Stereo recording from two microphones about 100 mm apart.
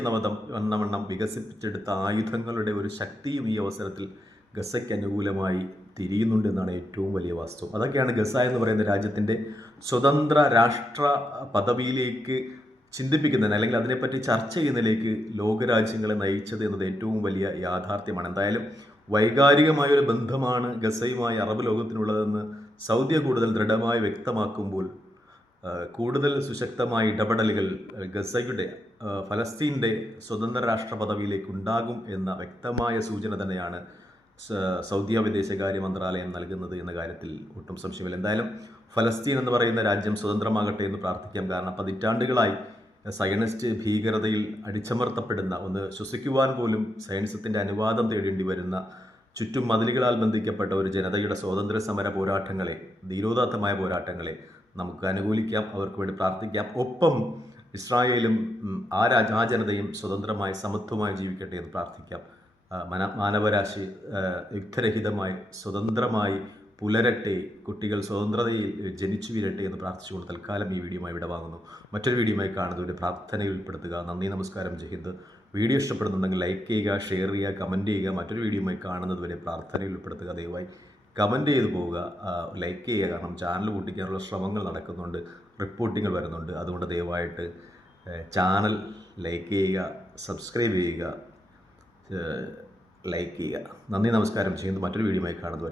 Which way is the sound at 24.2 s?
35° right (ahead or behind).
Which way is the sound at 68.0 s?
35° right (ahead or behind).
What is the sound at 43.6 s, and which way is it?
Speech, 35° right (ahead or behind).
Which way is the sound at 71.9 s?
40° right (ahead or behind).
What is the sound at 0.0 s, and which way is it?
A man's voice, 35° right (ahead or behind).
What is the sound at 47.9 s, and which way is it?
Speech, 40° right (ahead or behind).